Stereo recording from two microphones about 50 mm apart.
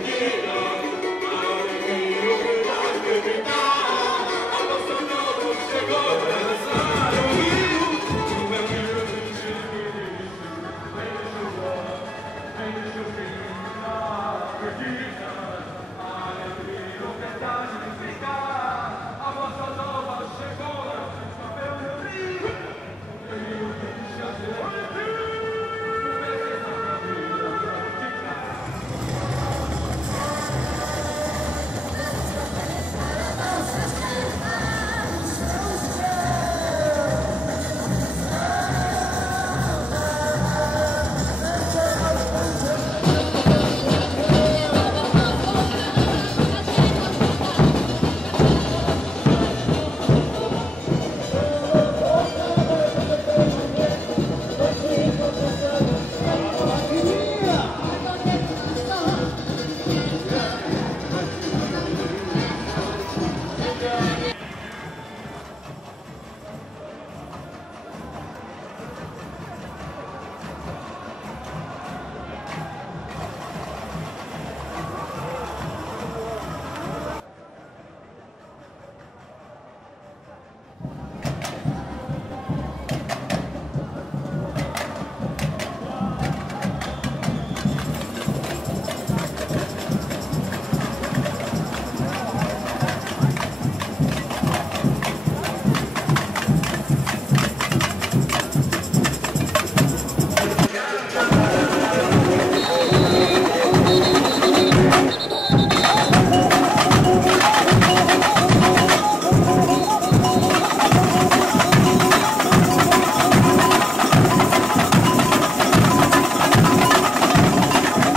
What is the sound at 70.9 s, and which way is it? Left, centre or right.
Music, centre.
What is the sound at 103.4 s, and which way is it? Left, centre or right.
Music, right.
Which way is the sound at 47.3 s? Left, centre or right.
Centre.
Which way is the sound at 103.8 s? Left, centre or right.
Centre.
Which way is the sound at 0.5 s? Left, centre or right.
Left.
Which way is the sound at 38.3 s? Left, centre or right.
Right.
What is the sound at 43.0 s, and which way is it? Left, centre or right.
Music, centre.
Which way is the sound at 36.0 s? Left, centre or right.
Right.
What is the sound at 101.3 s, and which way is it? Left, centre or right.
Music, centre.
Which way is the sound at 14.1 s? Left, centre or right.
Centre.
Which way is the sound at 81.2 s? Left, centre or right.
Centre.